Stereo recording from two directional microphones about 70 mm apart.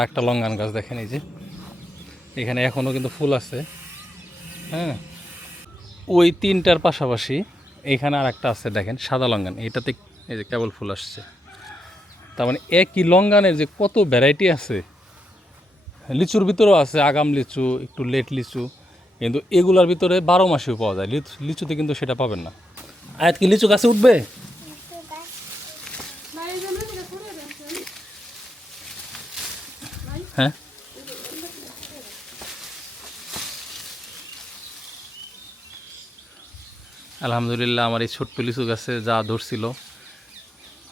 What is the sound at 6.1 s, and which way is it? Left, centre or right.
A man's voice, centre.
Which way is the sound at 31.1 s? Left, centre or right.
Left.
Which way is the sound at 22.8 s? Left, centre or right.
Centre.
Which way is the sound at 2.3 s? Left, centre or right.
Centre.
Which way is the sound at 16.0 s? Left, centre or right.
Centre.